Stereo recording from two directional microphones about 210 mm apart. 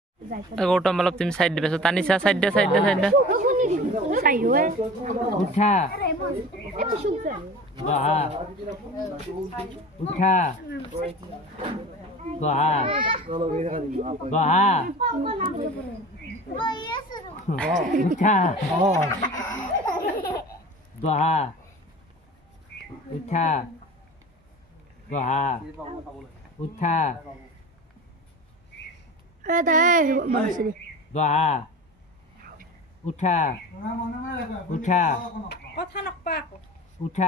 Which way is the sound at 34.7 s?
35° left (ahead or behind).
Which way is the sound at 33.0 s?
35° left (ahead or behind).